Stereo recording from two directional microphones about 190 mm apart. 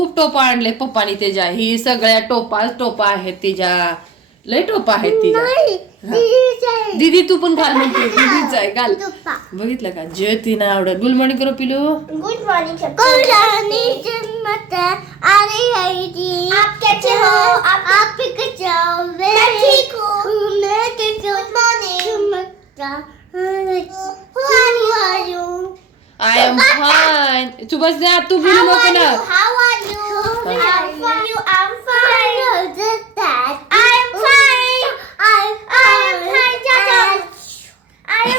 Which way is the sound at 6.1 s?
25° left (ahead or behind).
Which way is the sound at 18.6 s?
5° left (ahead or behind).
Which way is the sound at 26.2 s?
35° left (ahead or behind).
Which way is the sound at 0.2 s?
30° left (ahead or behind).